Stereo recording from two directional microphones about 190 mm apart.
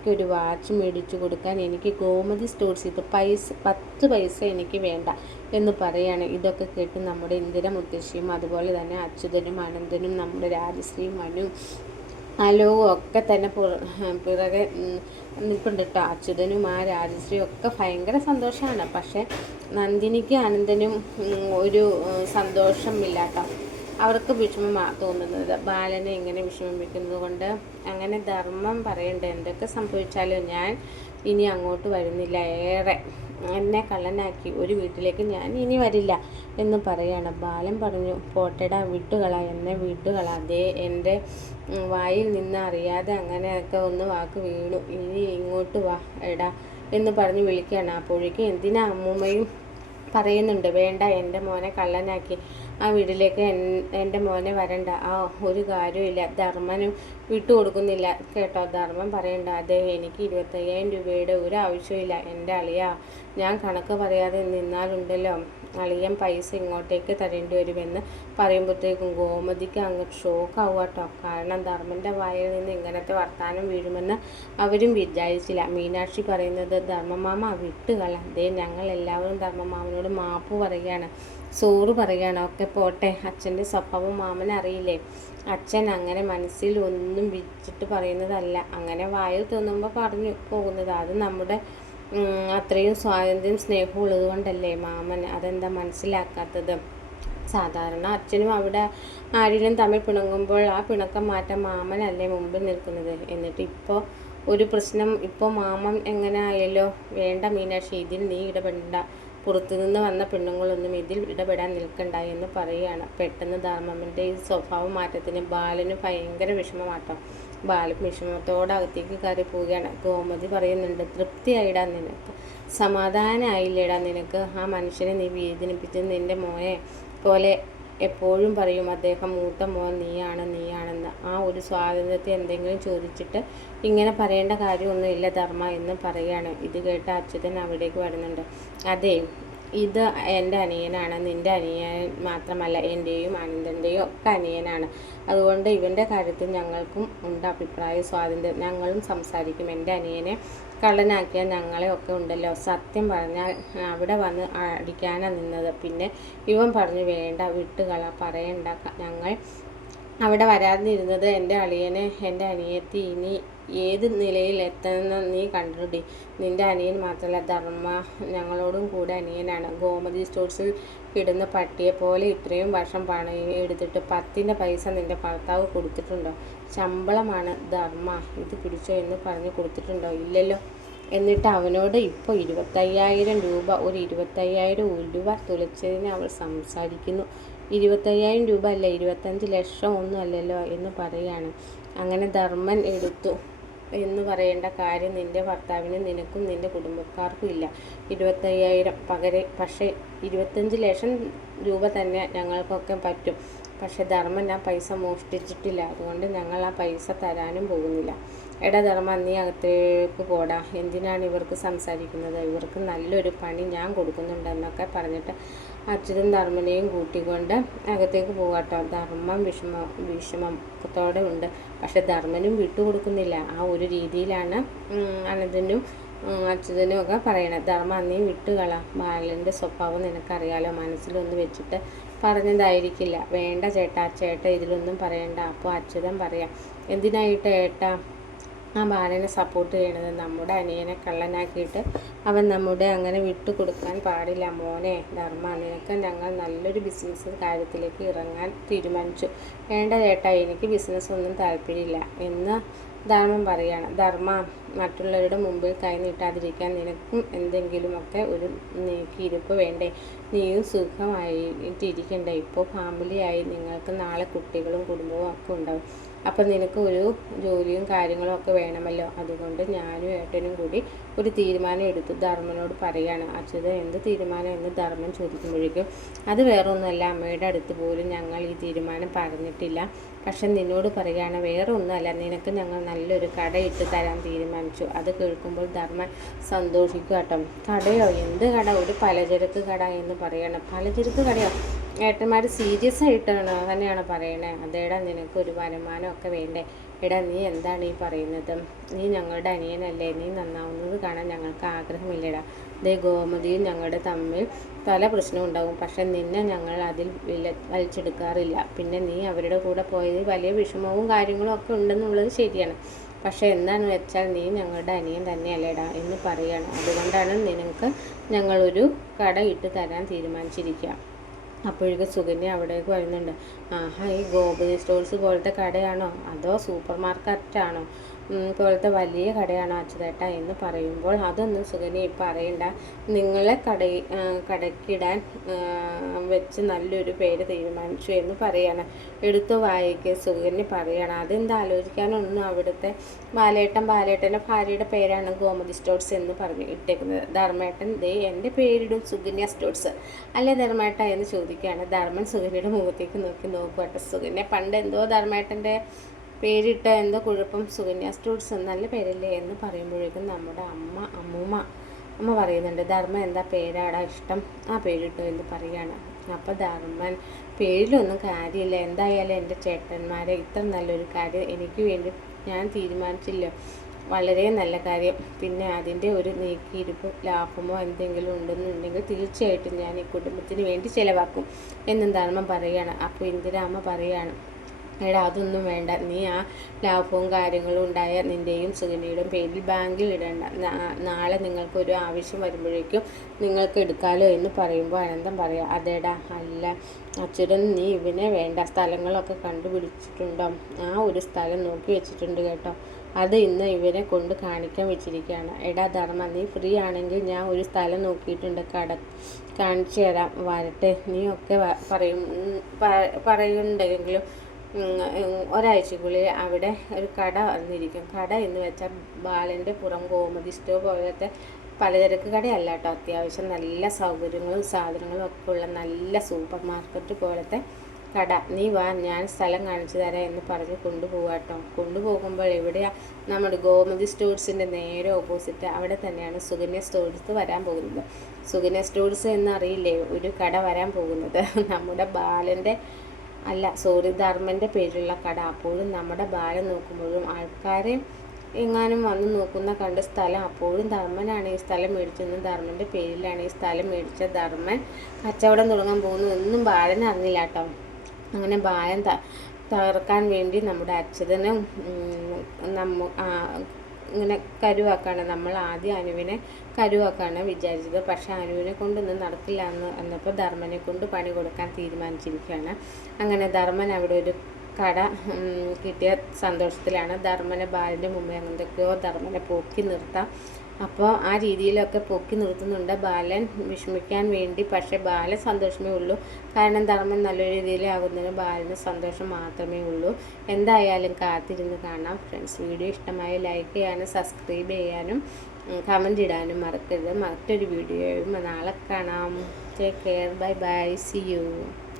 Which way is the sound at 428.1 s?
50° right (ahead or behind).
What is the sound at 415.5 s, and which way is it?
A woman's voice, 45° right (ahead or behind).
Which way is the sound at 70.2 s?
40° right (ahead or behind).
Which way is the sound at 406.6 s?
45° right (ahead or behind).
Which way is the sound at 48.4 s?
50° right (ahead or behind).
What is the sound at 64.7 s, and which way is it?
A woman's voice, 45° right (ahead or behind).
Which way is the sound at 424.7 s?
50° right (ahead or behind).